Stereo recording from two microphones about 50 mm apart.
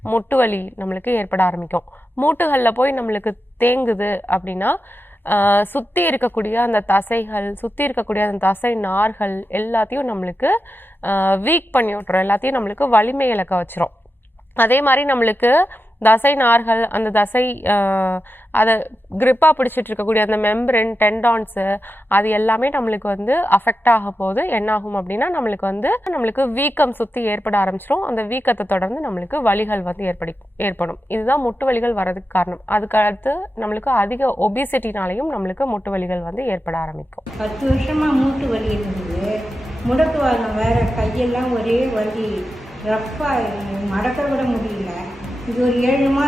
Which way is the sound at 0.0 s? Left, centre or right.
Left.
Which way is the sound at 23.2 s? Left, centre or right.
Left.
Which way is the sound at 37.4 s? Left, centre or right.
Centre.